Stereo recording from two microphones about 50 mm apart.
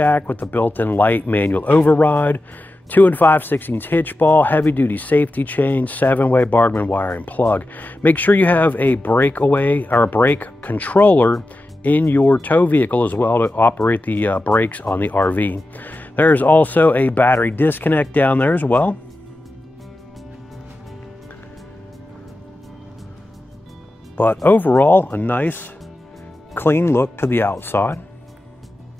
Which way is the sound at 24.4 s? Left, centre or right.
Left.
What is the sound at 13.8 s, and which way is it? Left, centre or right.
Speech, left.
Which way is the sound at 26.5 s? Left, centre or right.
Left.